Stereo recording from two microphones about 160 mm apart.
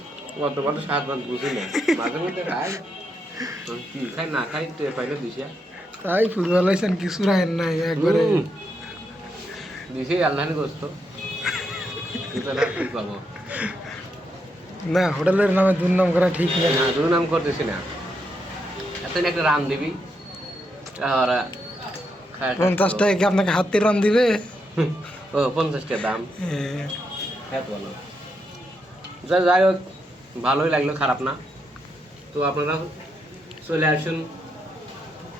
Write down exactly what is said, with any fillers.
কত বড় সাত ভাত বুঝি না মাঝে মধ্যে খাই কি খাই না খাই তো পাইলে দিছিয়া তাই ফুটবল লাইছেন কিছু রাখেন নাই একবারে দিছি আল্লাহর গোস্ত কিতনা কি পাবো না হোটেলের নামে দুর্নাম করা ঠিক না না দুর্নাম করতেছি না এত একটা রান দিবি আর পঞ্চাশ টাকা কি আপনাকে হাতে রান দিবে ও পঞ্চাশ টাকা দাম হ্যাঁ ভালো যা যাই হোক ভালোই লাগলো খারাপ না তো আপনারা চলে আসুন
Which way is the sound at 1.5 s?
Centre (ahead or behind).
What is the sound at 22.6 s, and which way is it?
A man's voice, 10° left (ahead or behind).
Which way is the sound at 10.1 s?
5° right (ahead or behind).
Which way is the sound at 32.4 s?
15° right (ahead or behind).